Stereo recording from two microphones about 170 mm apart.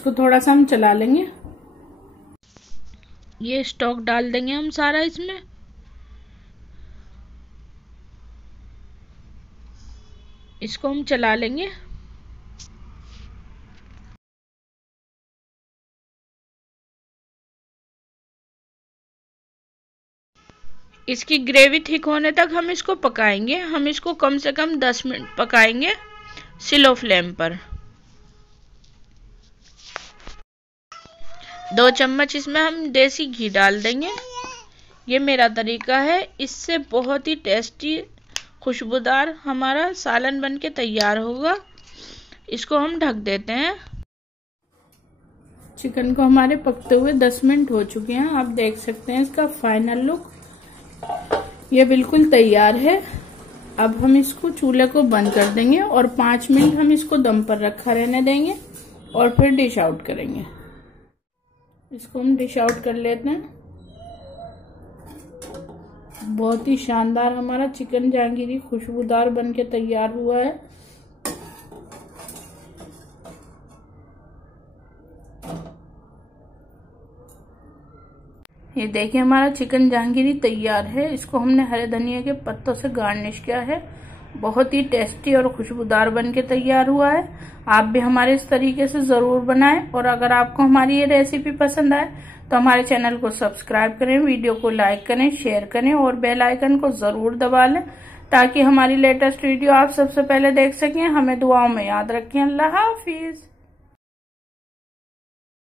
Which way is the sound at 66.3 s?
35° left (ahead or behind).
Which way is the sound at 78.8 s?
10° right (ahead or behind).